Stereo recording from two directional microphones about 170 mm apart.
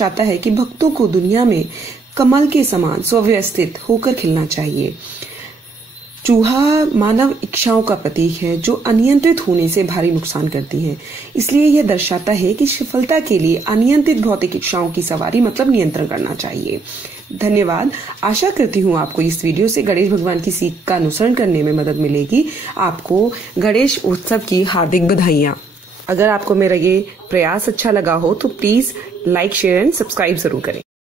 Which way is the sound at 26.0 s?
15° right (ahead or behind).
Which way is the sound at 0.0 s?
15° right (ahead or behind).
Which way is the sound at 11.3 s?
15° right (ahead or behind).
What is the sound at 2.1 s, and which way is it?
Speech, 15° right (ahead or behind).